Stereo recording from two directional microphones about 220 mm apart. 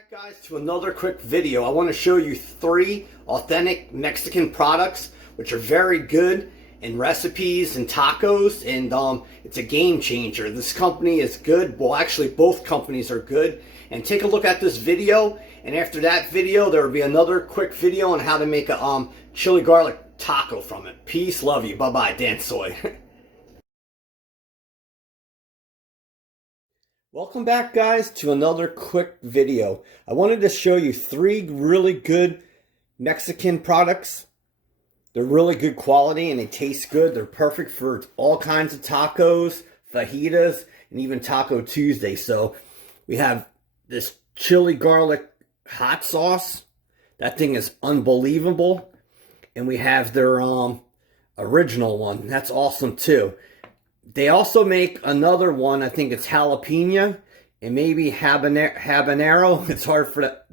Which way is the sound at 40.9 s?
40° right (ahead or behind).